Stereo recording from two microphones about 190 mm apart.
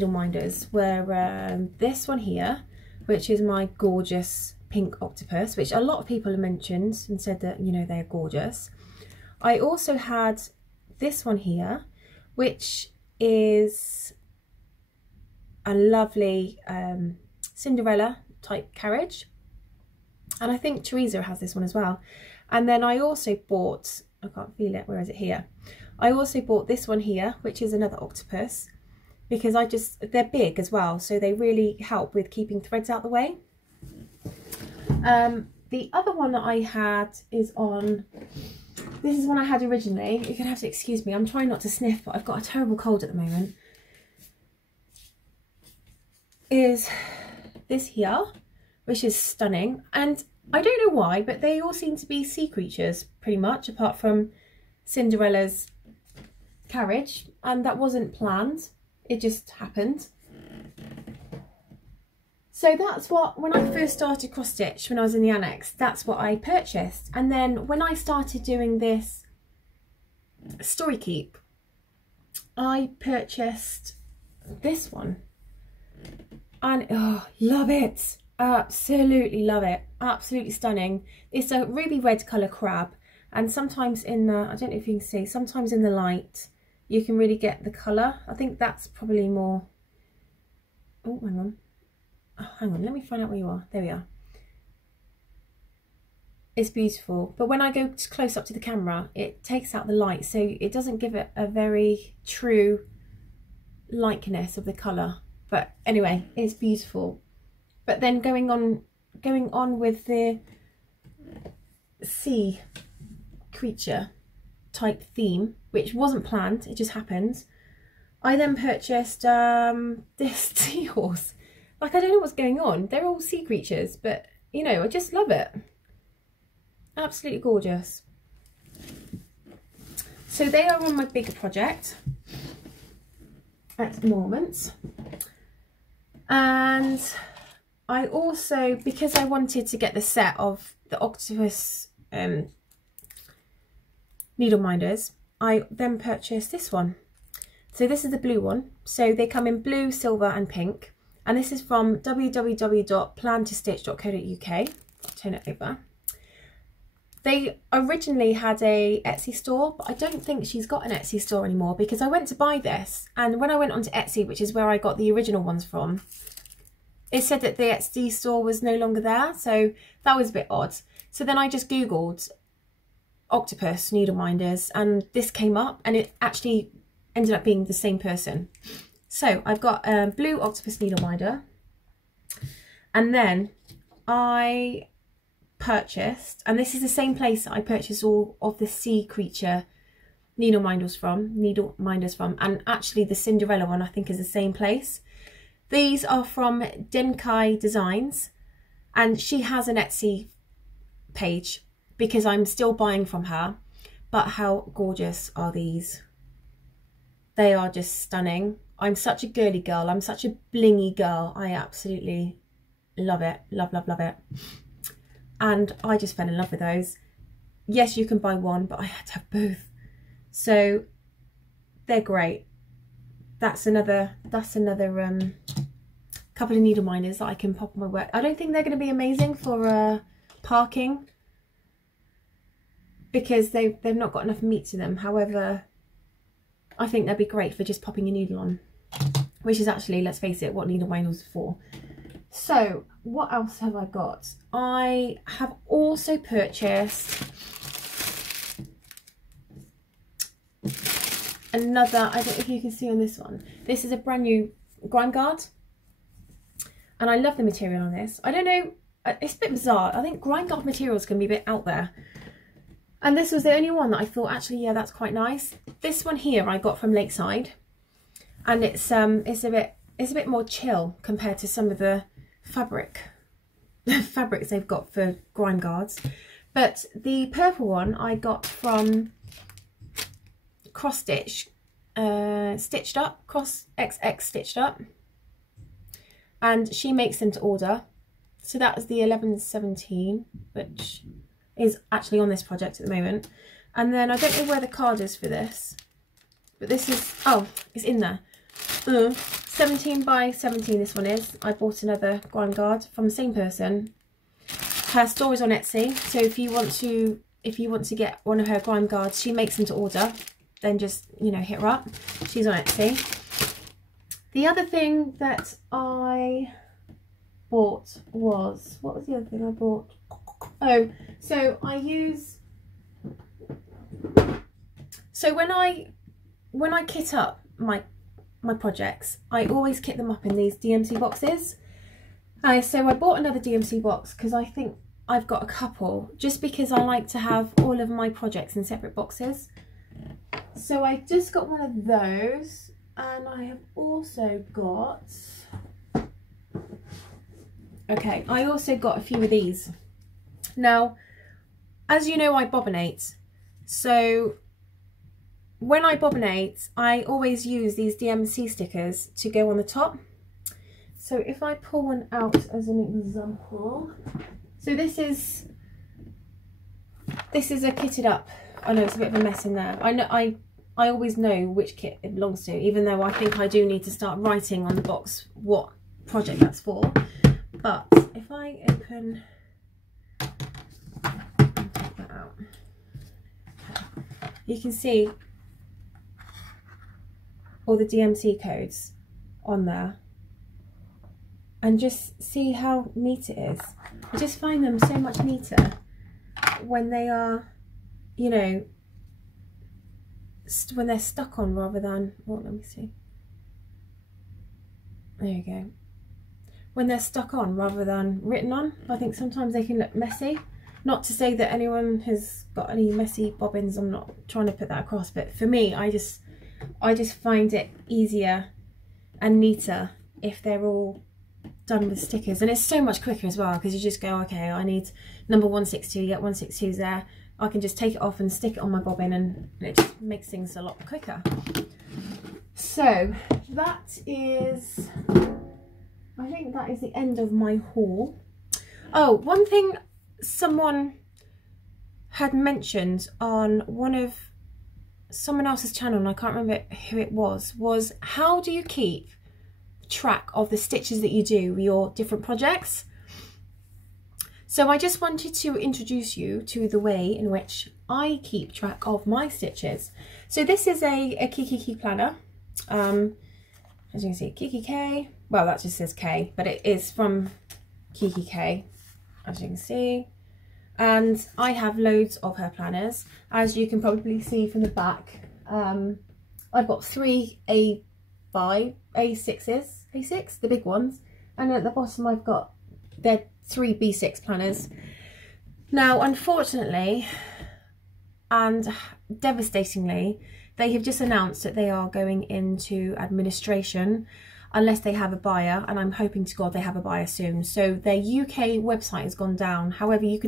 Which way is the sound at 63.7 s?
Centre (ahead or behind).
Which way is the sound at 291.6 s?
Centre (ahead or behind).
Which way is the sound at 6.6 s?
Centre (ahead or behind).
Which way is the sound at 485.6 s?
5° right (ahead or behind).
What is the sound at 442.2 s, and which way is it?
A woman's voice, centre (ahead or behind).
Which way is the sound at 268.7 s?
Centre (ahead or behind).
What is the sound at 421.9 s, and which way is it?
A woman's voice, centre (ahead or behind).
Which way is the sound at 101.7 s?
10° left (ahead or behind).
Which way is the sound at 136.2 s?
5° right (ahead or behind).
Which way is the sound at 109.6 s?
5° left (ahead or behind).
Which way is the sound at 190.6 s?
5° left (ahead or behind).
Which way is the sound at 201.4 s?
Centre (ahead or behind).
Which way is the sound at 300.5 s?
5° right (ahead or behind).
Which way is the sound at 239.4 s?
Centre (ahead or behind).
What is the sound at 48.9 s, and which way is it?
Speech, centre (ahead or behind).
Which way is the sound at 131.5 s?
Centre (ahead or behind).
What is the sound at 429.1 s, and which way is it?
A woman's voice, centre (ahead or behind).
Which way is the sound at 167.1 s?
Centre (ahead or behind).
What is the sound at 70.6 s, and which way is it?
Speech, centre (ahead or behind).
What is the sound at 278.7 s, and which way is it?
A woman's voice, centre (ahead or behind).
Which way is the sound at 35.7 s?
Centre (ahead or behind).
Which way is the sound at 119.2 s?
Centre (ahead or behind).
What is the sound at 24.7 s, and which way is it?
Speech, 5° left (ahead or behind).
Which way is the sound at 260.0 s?
Centre (ahead or behind).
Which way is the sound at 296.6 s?
Centre (ahead or behind).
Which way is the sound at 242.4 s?
Centre (ahead or behind).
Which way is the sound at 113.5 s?
10° right (ahead or behind).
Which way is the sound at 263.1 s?
10° right (ahead or behind).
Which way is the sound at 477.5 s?
15° right (ahead or behind).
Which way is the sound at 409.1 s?
Centre (ahead or behind).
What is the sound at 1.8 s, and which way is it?
Speech, centre (ahead or behind).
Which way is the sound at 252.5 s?
10° right (ahead or behind).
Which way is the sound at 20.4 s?
Centre (ahead or behind).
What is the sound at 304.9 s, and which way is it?
Speech, centre (ahead or behind).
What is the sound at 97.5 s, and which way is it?
Speech, 45° right (ahead or behind).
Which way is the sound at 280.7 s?
Centre (ahead or behind).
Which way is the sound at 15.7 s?
Centre (ahead or behind).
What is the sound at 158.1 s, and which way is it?
Speech, 5° left (ahead or behind).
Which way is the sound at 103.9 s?
10° left (ahead or behind).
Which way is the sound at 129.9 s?
Centre (ahead or behind).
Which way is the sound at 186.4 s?
Centre (ahead or behind).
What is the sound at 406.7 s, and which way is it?
A woman's voice, centre (ahead or behind).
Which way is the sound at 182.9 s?
Centre (ahead or behind).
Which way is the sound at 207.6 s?
Centre (ahead or behind).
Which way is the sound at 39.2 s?
5° right (ahead or behind).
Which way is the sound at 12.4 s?
5° left (ahead or behind).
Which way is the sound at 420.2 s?
5° left (ahead or behind).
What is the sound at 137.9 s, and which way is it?
Speech, 5° right (ahead or behind).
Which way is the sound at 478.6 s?
20° left (ahead or behind).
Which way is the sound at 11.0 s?
Centre (ahead or behind).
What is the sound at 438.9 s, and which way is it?
A woman's voice, centre (ahead or behind).